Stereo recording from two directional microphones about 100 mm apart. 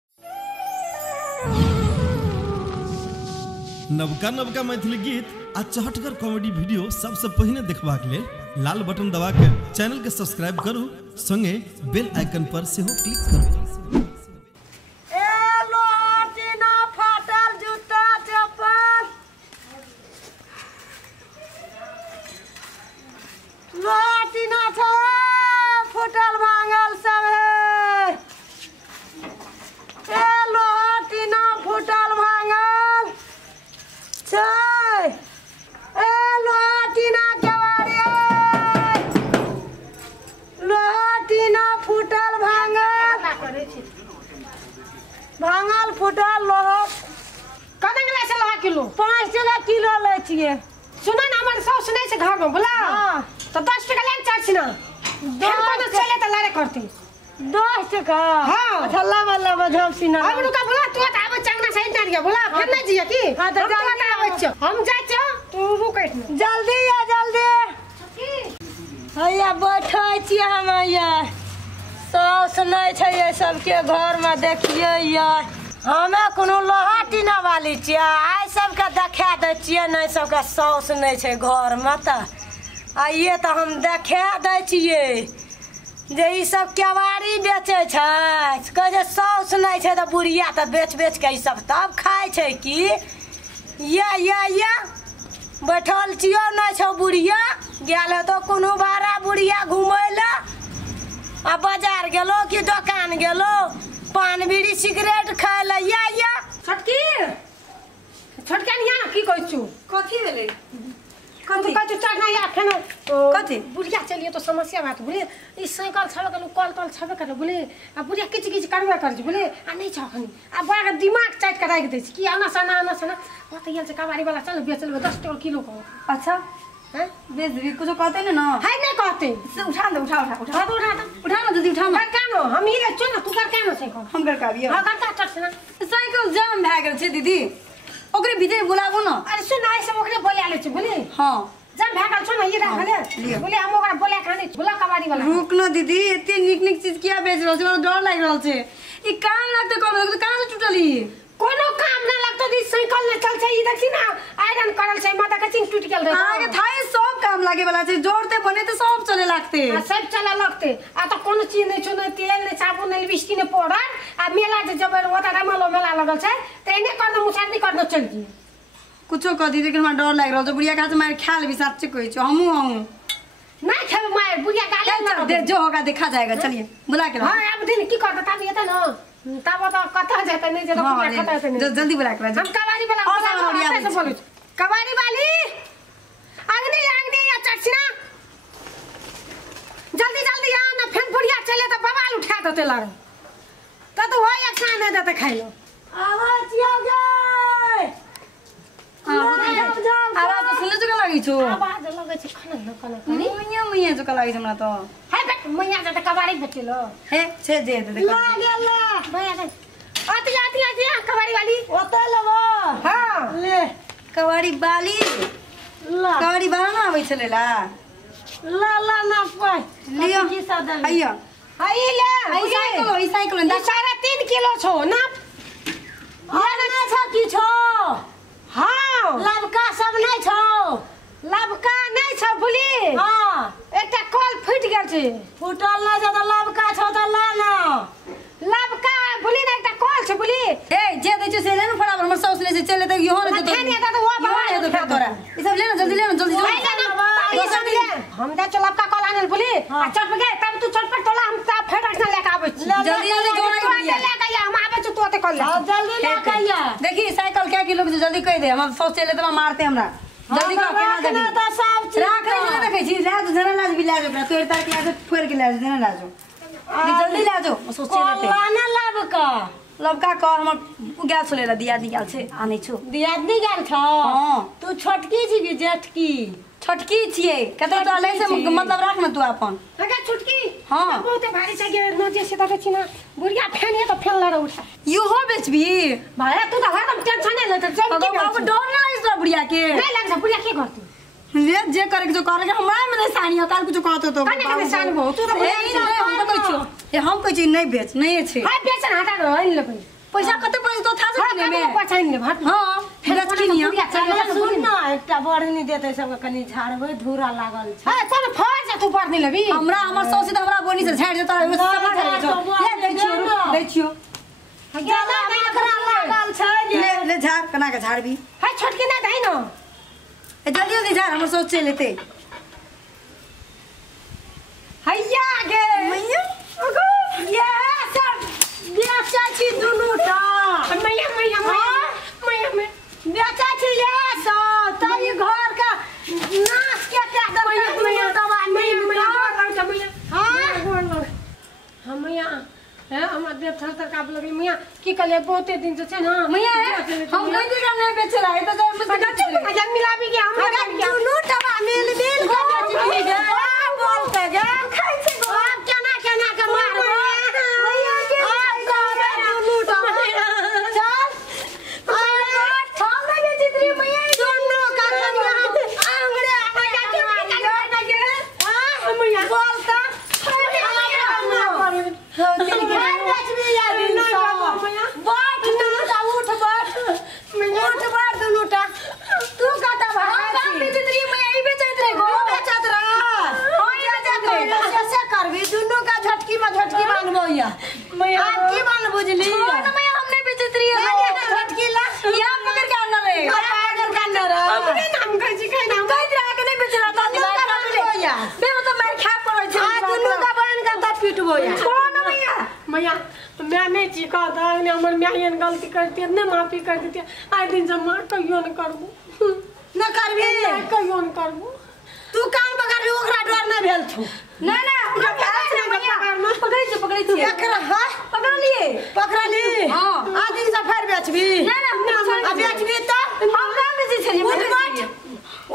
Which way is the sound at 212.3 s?
25° left (ahead or behind).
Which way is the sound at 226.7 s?
5° left (ahead or behind).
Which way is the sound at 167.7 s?
15° right (ahead or behind).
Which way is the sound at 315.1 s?
10° right (ahead or behind).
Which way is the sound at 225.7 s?
5° left (ahead or behind).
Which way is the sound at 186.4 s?
10° right (ahead or behind).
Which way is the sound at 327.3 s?
15° left (ahead or behind).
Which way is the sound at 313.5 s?
20° left (ahead or behind).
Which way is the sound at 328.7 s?
5° right (ahead or behind).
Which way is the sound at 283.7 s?
15° left (ahead or behind).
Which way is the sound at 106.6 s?
25° left (ahead or behind).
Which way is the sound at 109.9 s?
40° right (ahead or behind).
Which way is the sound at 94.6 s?
Centre (ahead or behind).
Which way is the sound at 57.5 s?
10° right (ahead or behind).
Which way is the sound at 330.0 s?
10° right (ahead or behind).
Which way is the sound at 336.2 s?
Centre (ahead or behind).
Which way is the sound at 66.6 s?
5° right (ahead or behind).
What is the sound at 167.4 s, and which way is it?
Speech, 5° right (ahead or behind).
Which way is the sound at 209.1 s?
15° right (ahead or behind).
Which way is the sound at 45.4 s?
20° right (ahead or behind).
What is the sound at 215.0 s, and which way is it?
A woman's voice, 5° left (ahead or behind).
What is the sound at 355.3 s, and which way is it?
Hands, centre (ahead or behind).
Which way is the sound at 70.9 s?
5° right (ahead or behind).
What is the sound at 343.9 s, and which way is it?
Speech, 5° left (ahead or behind).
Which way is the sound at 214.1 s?
10° right (ahead or behind).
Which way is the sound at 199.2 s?
40° left (ahead or behind).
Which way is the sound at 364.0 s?
Centre (ahead or behind).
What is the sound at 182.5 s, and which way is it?
A woman's voice, 15° right (ahead or behind).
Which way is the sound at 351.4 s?
Centre (ahead or behind).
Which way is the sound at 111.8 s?
10° left (ahead or behind).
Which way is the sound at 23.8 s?
Centre (ahead or behind).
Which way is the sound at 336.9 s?
10° right (ahead or behind).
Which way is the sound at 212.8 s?
15° right (ahead or behind).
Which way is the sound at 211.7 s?
45° left (ahead or behind).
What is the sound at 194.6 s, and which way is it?
Speech, 15° right (ahead or behind).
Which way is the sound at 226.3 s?
10° right (ahead or behind).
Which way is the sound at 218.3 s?
5° left (ahead or behind).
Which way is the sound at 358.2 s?
5° right (ahead or behind).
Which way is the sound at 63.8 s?
10° left (ahead or behind).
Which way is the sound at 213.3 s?
10° left (ahead or behind).